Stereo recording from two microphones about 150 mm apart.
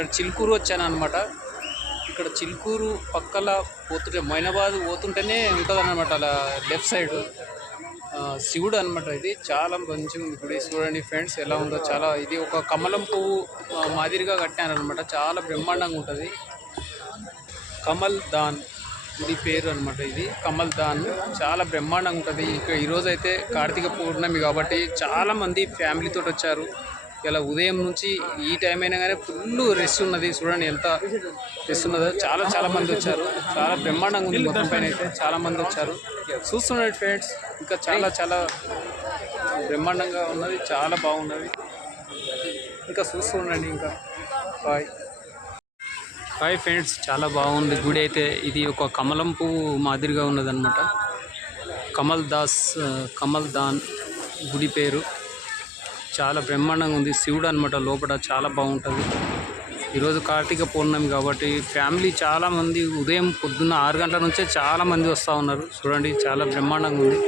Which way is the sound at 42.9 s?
15° left (ahead or behind).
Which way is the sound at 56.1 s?
25° left (ahead or behind).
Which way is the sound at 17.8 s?
10° left (ahead or behind).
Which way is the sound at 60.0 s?
15° left (ahead or behind).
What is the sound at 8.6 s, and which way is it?
Speech, 10° left (ahead or behind).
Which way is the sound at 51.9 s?
10° left (ahead or behind).